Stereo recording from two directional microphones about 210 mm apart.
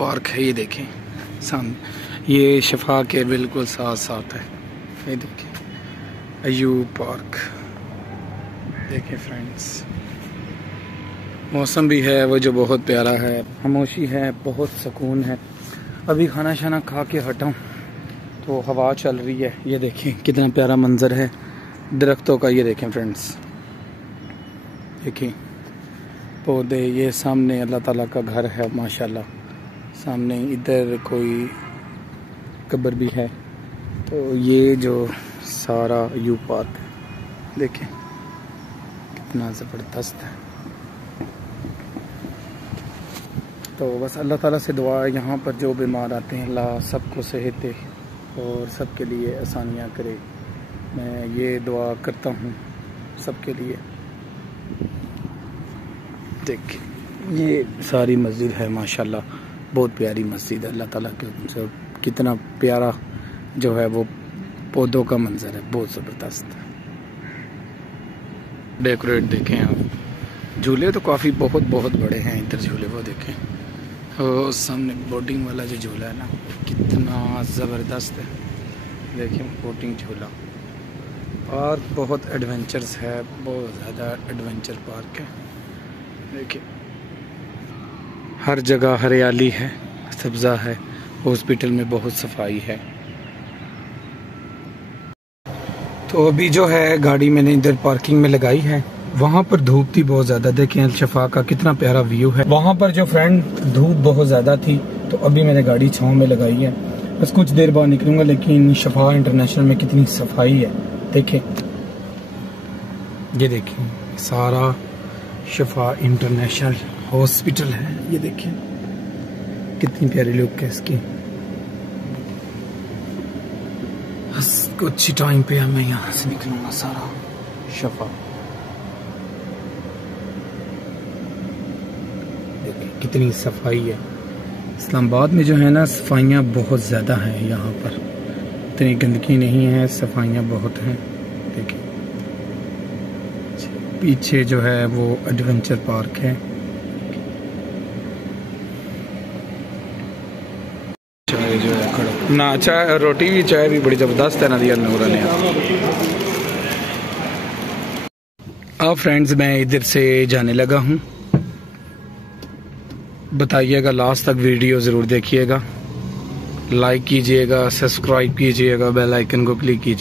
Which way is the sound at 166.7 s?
5° left (ahead or behind).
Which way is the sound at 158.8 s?
5° left (ahead or behind).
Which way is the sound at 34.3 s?
20° left (ahead or behind).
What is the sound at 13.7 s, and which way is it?
Speech, 10° left (ahead or behind).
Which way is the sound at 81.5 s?
10° left (ahead or behind).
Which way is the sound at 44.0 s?
10° left (ahead or behind).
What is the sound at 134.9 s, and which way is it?
Speech, centre (ahead or behind).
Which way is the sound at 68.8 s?
Centre (ahead or behind).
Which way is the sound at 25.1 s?
5° left (ahead or behind).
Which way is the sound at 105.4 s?
15° left (ahead or behind).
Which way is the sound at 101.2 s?
5° left (ahead or behind).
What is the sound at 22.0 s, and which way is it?
Speech, centre (ahead or behind).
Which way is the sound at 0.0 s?
10° left (ahead or behind).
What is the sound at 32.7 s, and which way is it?
Speech, 20° left (ahead or behind).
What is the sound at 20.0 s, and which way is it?
Speech, 40° left (ahead or behind).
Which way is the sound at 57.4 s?
20° right (ahead or behind).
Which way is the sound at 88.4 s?
10° left (ahead or behind).